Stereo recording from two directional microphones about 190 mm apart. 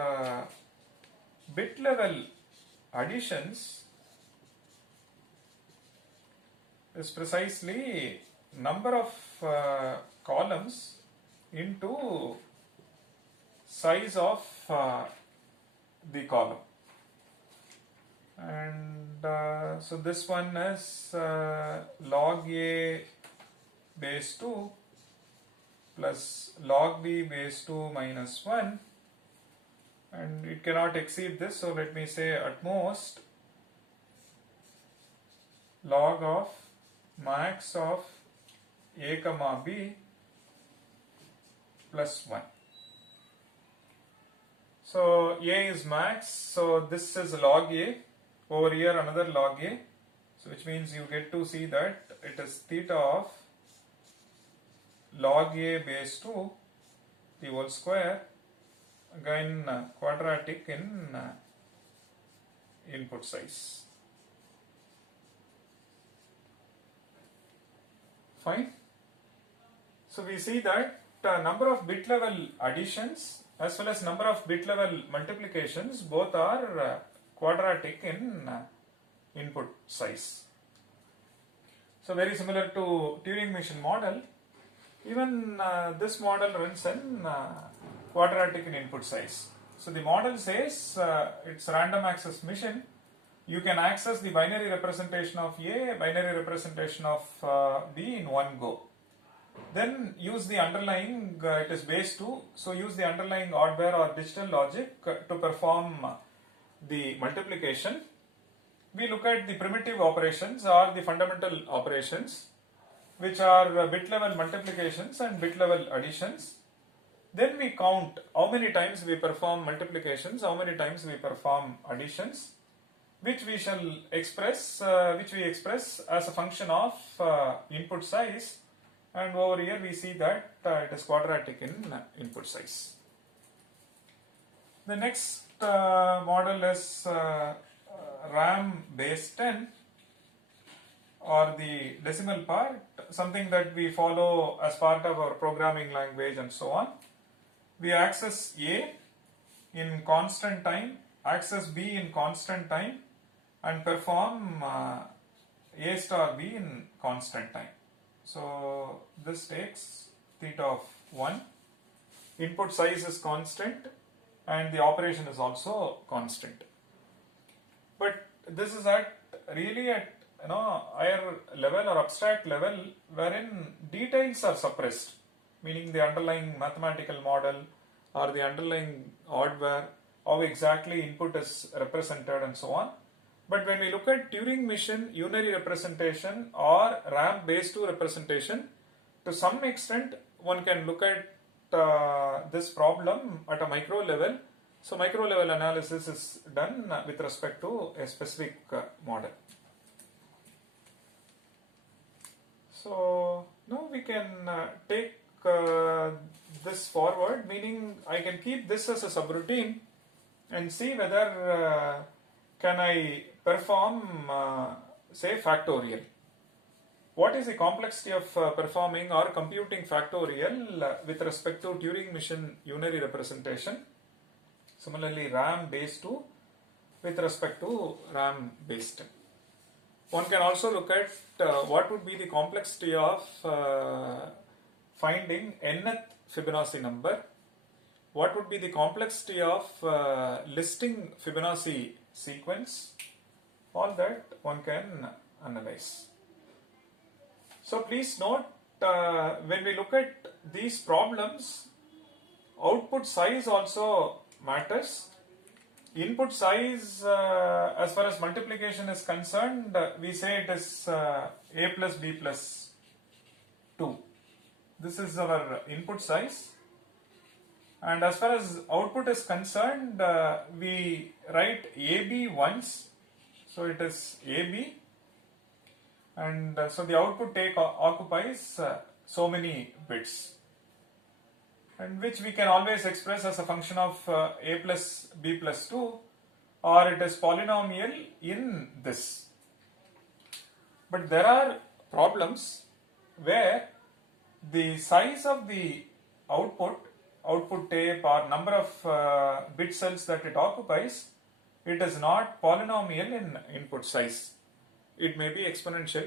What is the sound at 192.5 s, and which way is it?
Speech, 15° left (ahead or behind).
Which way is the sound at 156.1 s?
10° left (ahead or behind).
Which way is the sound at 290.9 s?
15° left (ahead or behind).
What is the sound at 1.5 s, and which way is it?
Speech, 10° left (ahead or behind).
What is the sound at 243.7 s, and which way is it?
Speech, 15° left (ahead or behind).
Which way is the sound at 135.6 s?
15° left (ahead or behind).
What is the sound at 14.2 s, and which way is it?
Speech, 5° left (ahead or behind).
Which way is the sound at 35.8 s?
Centre (ahead or behind).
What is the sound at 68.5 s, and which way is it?
Speech, 20° left (ahead or behind).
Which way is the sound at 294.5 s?
15° left (ahead or behind).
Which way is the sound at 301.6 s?
15° left (ahead or behind).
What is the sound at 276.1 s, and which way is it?
Speech, 10° left (ahead or behind).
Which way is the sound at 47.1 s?
10° left (ahead or behind).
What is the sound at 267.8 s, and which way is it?
Speech, 10° left (ahead or behind).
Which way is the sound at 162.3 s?
15° left (ahead or behind).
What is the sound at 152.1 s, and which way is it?
Speech, 15° left (ahead or behind).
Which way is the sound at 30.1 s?
5° left (ahead or behind).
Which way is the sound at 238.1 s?
25° left (ahead or behind).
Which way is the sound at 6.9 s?
5° left (ahead or behind).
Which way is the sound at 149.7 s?
15° left (ahead or behind).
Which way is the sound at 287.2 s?
10° left (ahead or behind).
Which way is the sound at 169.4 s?
15° left (ahead or behind).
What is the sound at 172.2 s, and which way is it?
A man's voice, 20° left (ahead or behind).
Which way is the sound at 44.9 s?
10° left (ahead or behind).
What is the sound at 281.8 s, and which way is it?
Speech, 15° left (ahead or behind).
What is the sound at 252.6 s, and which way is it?
Speech, 15° left (ahead or behind).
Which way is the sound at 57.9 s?
5° left (ahead or behind).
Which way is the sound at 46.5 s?
15° left (ahead or behind).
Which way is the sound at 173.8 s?
15° left (ahead or behind).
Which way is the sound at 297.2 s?
15° left (ahead or behind).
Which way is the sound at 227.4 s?
20° left (ahead or behind).